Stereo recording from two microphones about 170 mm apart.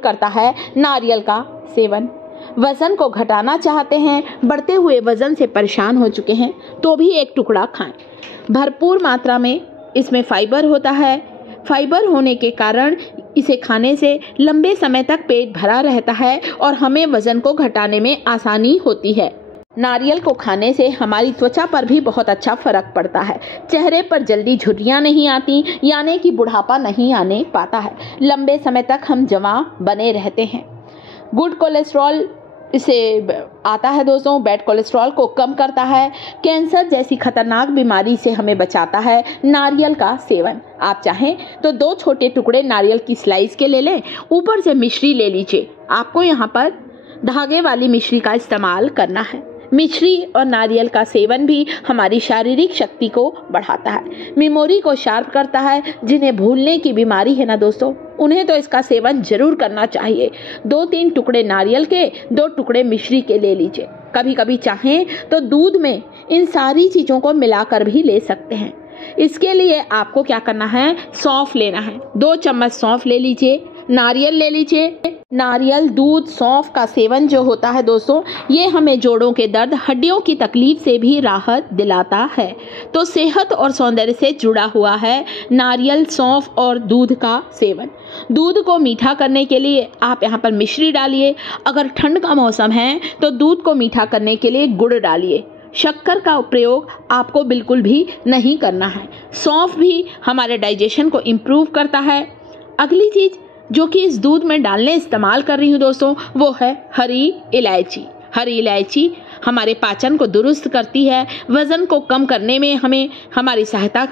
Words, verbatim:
करता है नारियल का सेवन। वजन को घटाना चाहते हैं, बढ़ते हुए वजन से परेशान हो चुके हैं, तो भी एक टुकड़ा खाएं। भरपूर मात्रा में इसमें फाइबर होता है। फाइबर होने के कारण इसे खाने से लंबे समय तक पेट भरा रहता है और हमें वजन को घटाने में आसानी होती है। नारियल को खाने से हमारी त्वचा पर भी बहुत अच्छा फर्क पड़ता है। चेहरे पर जल्दी झुर्रियाँ नहीं आती, यानी कि बुढ़ापा नहीं आने पाता है। लंबे समय तक हम जवां बने रहते हैं। गुड कोलेस्ट्रॉल इसे आता है दोस्तों, बैड कोलेस्ट्रॉल को कम करता है। कैंसर जैसी खतरनाक बीमारी से हमें बचाता है नारियल का सेवन। आप चाहें तो दो छोटे टुकड़े नारियल की स्लाइस के ले लें, ऊपर से मिश्री ले लीजिए। आपको यहाँ पर धागे वाली मिश्री का इस्तेमाल करना है। मिश्री और नारियल का सेवन भी हमारी शारीरिक शक्ति को बढ़ाता है, मेमोरी को शार्प करता है। जिन्हें भूलने की बीमारी है ना दोस्तों, उन्हें तो इसका सेवन जरूर करना चाहिए। दो तीन टुकड़े नारियल के, दो टुकड़े मिश्री के ले लीजिए। कभी कभी चाहें तो दूध में इन सारी चीज़ों को मिलाकर भी ले सकते हैं। इसके लिए आपको क्या करना है, सौंफ लेना है। दो चम्मच सौंफ ले लीजिए, नारियल ले लीजिए। नारियल, दूध, सौंफ का सेवन जो होता है दोस्तों, ये हमें जोड़ों के दर्द, हड्डियों की तकलीफ से भी राहत दिलाता है। तो सेहत और सौंदर्य से जुड़ा हुआ है नारियल, सौंफ और दूध का सेवन। दूध को मीठा करने के लिए आप यहाँ पर मिश्री डालिए। अगर ठंड का मौसम है तो दूध को मीठा करने के लिए गुड़ डालिए। शक्कर का प्रयोग आपको बिल्कुल भी नहीं करना है। सौंफ भी हमारे डाइजेशन को इम्प्रूव करता है। अगली चीज़ जो कि इस दूध में डालने इस्तेमाल कर रही हूँ दोस्तों, वो है हरी इलायची। हरी इलायची हमारे पाचन को दुरुस्त करती है, वज़न को कम करने में हमें हमारी सहायता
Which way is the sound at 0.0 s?
20° left (ahead or behind).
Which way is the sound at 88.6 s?
5° left (ahead or behind).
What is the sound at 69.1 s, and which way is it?
A woman's voice, 15° left (ahead or behind).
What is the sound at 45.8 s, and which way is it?
A woman's voice, 10° left (ahead or behind).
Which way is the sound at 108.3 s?
5° left (ahead or behind).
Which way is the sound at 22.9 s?
15° left (ahead or behind).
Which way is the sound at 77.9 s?
75° left (ahead or behind).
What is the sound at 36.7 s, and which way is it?
A woman's voice, 15° left (ahead or behind).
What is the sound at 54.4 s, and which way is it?
A woman's voice, 10° left (ahead or behind).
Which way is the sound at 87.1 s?
20° left (ahead or behind).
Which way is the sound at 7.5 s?
20° left (ahead or behind).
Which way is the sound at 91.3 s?
5° left (ahead or behind).